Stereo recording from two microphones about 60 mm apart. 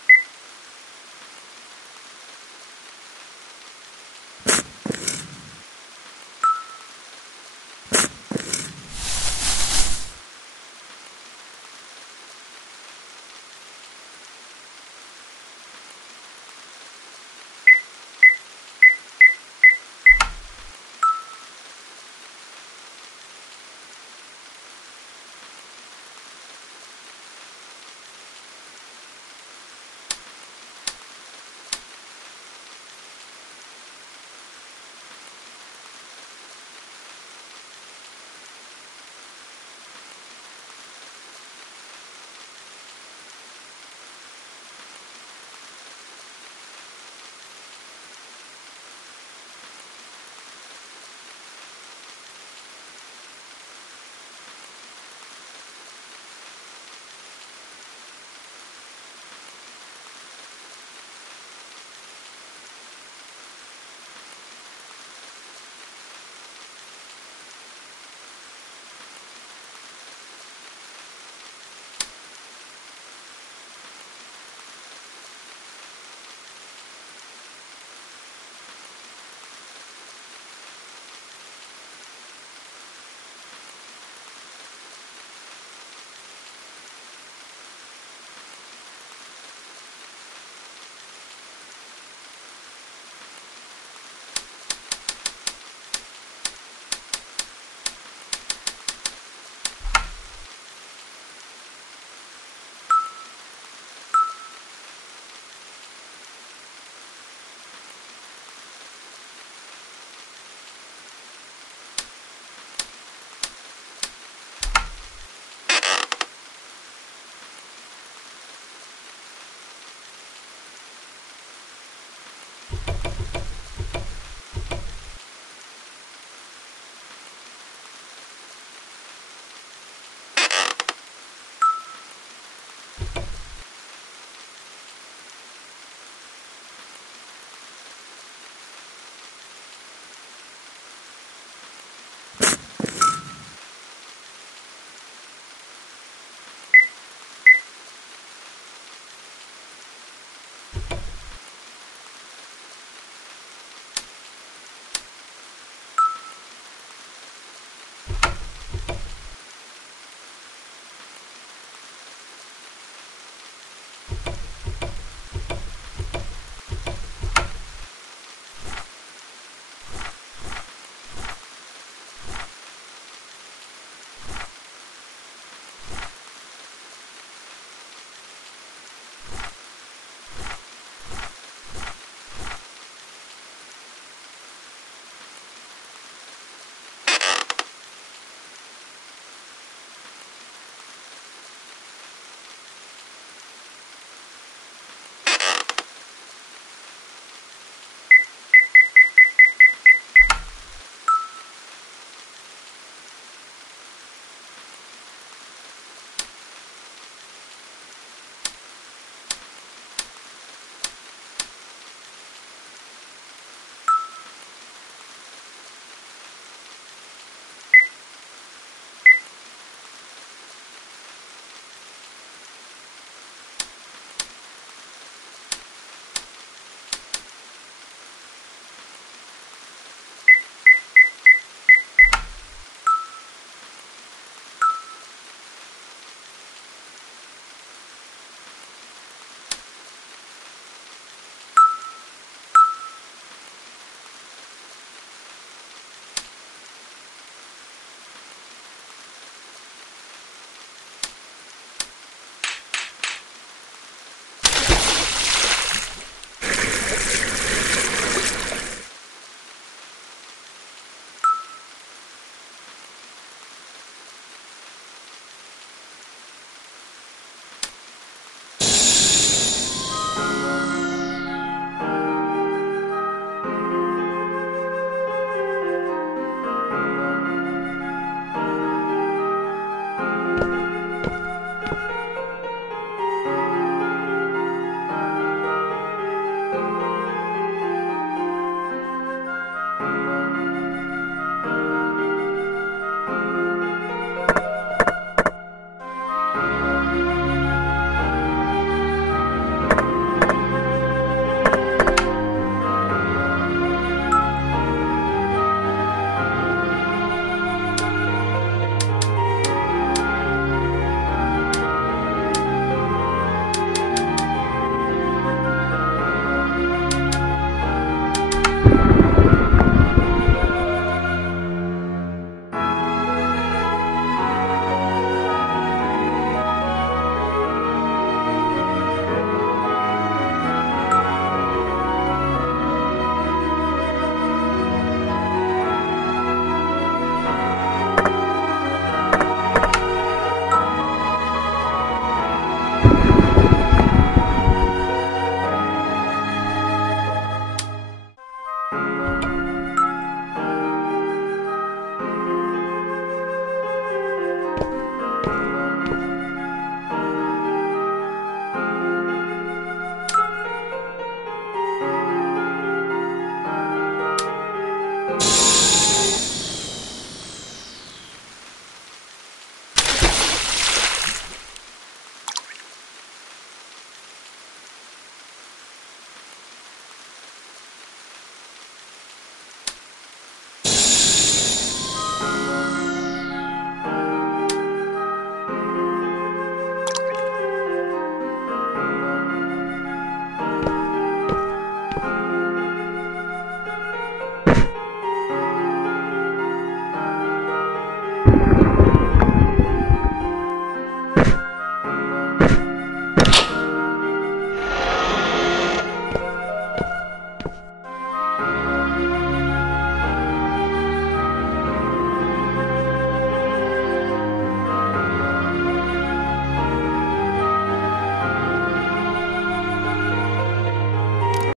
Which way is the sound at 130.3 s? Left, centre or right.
Centre.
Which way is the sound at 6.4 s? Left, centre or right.
Centre.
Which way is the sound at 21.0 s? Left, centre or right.
Centre.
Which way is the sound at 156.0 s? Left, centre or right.
Centre.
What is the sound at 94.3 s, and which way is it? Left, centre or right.
Typewriter, centre.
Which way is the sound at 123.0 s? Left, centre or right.
Centre.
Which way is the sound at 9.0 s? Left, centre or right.
Centre.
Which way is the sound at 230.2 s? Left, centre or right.
Centre.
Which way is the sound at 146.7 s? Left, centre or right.
Centre.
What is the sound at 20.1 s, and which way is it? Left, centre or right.
Cash register, centre.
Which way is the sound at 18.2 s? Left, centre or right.
Centre.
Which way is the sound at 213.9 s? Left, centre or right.
Centre.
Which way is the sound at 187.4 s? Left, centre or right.
Centre.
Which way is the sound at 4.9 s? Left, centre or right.
Right.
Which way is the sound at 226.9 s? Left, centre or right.
Centre.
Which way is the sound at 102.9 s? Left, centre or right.
Centre.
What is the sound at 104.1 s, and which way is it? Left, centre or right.
Telephone dialing, centre.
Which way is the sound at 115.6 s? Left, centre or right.
Centre.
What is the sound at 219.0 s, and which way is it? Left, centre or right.
Telephone dialing, centre.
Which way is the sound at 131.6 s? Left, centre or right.
Centre.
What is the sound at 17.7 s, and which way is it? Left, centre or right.
Telephone, centre.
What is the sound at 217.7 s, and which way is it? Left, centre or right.
Telephone dialing, centre.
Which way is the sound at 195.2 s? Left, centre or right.
Centre.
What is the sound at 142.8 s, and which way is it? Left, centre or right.
Telephone dialing, right.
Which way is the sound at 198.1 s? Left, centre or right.
Centre.